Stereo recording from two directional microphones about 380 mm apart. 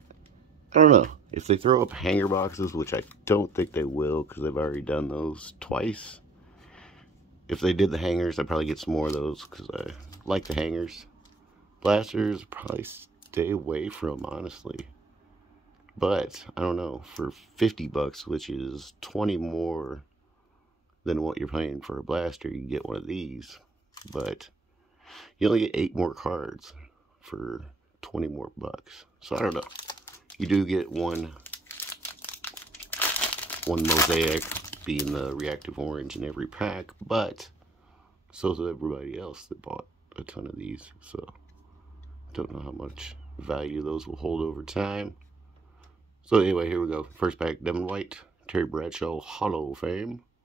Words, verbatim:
I don't know. If they throw up hanger boxes, which I don't think they will because they've already done those twice. If they did the hangers, I'd probably get some more of those because I like the hangers. Blasters, probably stay away from, honestly. But, I don't know, for fifty bucks, which is twenty more than what you're paying for a blaster, you get one of these. But you only get eight more cards for twenty more bucks. So, I don't know. You do get one, one mosaic, being the reactive orange in every pack, but so is everybody else that bought a ton of these. So, don't know how much value those will hold over time. So anyway, here we go. First pack, Devin White, Terry Bradshaw, Hall of Fame.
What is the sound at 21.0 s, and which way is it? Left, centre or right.
Speech, centre.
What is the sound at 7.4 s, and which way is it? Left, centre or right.
Speech, centre.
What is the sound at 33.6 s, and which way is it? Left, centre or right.
Speech, centre.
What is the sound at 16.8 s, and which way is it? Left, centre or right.
Speech, centre.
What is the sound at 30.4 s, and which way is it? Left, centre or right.
Crumpling, centre.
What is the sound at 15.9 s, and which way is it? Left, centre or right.
Speech, centre.